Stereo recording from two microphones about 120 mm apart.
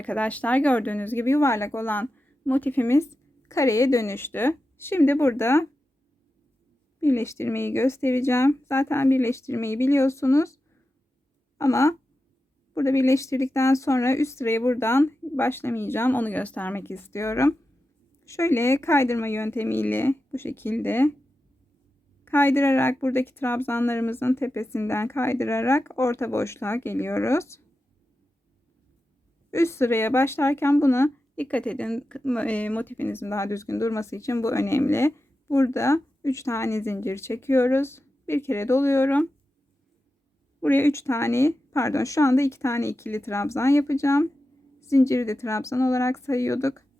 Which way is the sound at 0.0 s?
10° left (ahead or behind).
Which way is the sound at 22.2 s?
20° left (ahead or behind).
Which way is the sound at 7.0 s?
20° left (ahead or behind).